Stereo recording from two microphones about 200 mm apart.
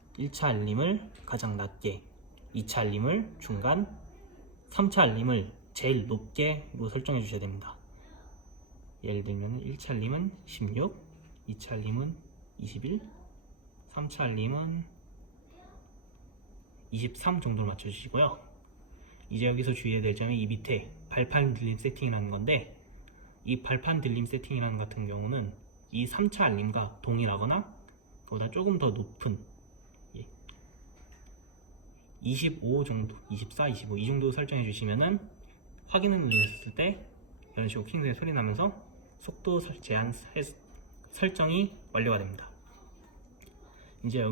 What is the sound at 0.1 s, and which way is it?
A man's voice, 30° right (ahead or behind).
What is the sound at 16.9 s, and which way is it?
Speech, 35° right (ahead or behind).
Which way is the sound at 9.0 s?
30° right (ahead or behind).